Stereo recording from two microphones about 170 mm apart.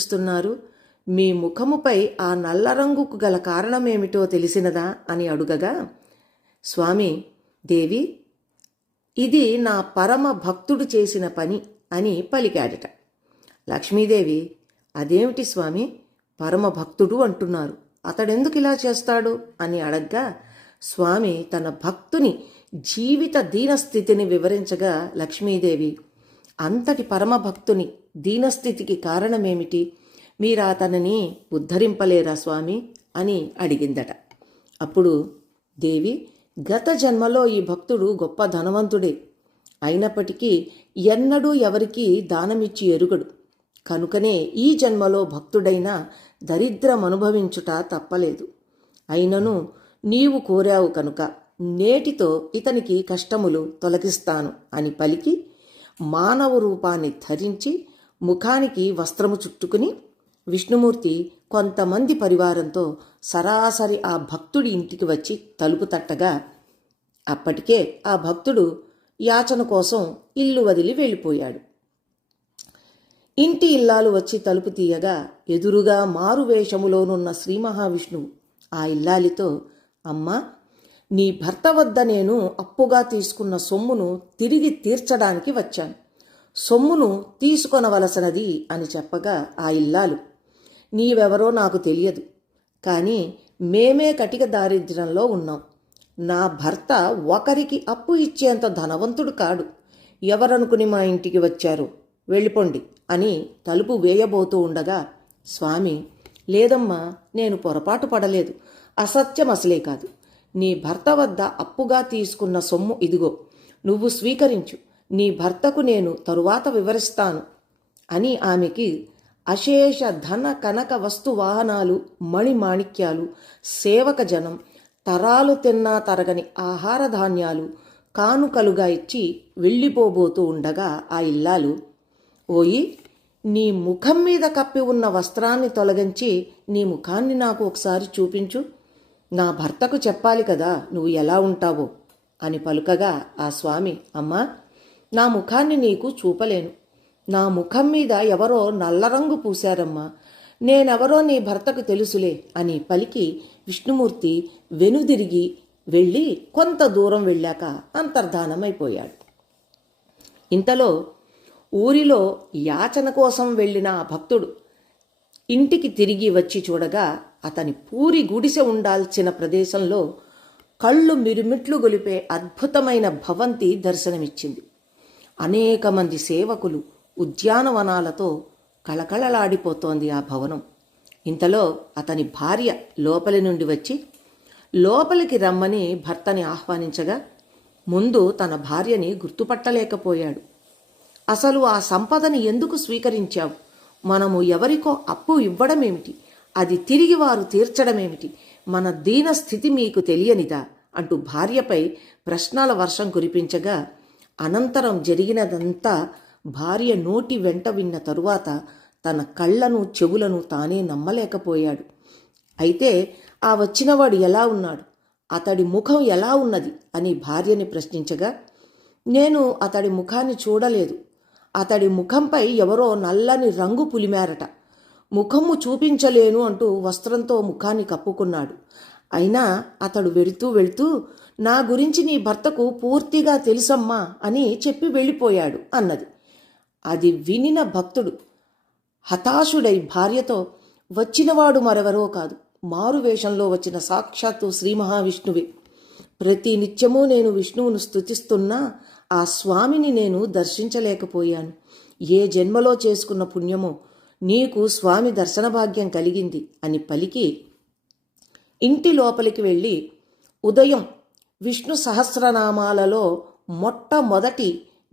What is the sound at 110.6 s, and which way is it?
A woman's voice, 25° right (ahead or behind).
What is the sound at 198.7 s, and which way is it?
Speech, 25° right (ahead or behind).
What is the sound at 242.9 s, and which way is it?
Speech, 25° right (ahead or behind).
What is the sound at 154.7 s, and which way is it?
Speech, 30° right (ahead or behind).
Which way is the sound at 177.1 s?
25° right (ahead or behind).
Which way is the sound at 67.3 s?
25° right (ahead or behind).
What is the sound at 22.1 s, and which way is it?
A woman's voice, 25° right (ahead or behind).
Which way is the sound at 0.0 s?
25° right (ahead or behind).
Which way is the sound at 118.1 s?
25° right (ahead or behind).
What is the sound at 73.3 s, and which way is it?
Speech, 25° right (ahead or behind).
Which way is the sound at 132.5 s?
25° right (ahead or behind).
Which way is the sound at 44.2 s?
25° right (ahead or behind).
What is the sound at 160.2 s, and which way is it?
Speech, 30° right (ahead or behind).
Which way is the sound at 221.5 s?
25° right (ahead or behind).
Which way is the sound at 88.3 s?
20° right (ahead or behind).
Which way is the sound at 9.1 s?
25° right (ahead or behind).